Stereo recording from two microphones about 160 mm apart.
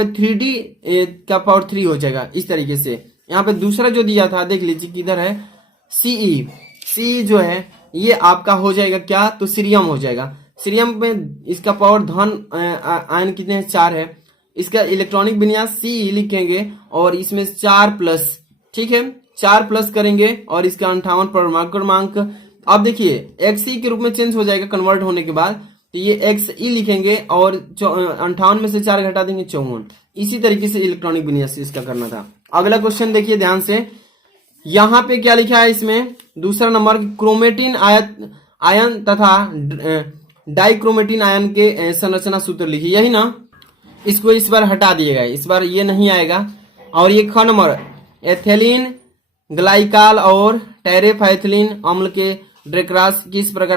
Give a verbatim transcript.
Three D का power three हो जाएगा इस तरीके से। यहाँ पे दूसरा जो दिया था देख लीजिए किधर है, सीई। सी जो है ये आपका हो जाएगा क्या, तो सीरियम हो जाएगा। सीरियम में इसका पावर धन आयन कितने हैं, चार है। इसका इलेक्ट्रॉनिक विन्यास सी लिखेंगे और इसमें चार प्लस, ठीक है, चार प्लस करेंगे और इसका अंठावन परमाणु क्रमांक। अब देखिए एक्स ई के रूप में चेंज हो जाएगा कन्वर्ट होने के बाद, तो ये एक्स ई लिखेंगे और अंठावन में से चार घटा देंगे, चौवन। इसी तरीके से इलेक्ट्रॉनिक विन्यास इसका करना था। अगला क्वेश्चन देखिए ध्यान से, यहाँ पे क्या लिखा है इसमें, दूसरा नंबर, क्रोमेटिन आयन आयन तथा डाइक्रोमेटिन आयन के संरचना सूत्र लिखिए, यही ना। इसको इस बार हटा दिएगा, इस बार ये नहीं आएगा। और ये ख नंबर, एथिलीन ग्लाइकाल और टेरेफाइथिलीन अम्ल के ड्रेक्रास किस प्रकार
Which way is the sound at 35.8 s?
25° right (ahead or behind).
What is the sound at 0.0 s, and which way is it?
Speech, 30° right (ahead or behind).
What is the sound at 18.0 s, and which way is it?
Speech, 30° right (ahead or behind).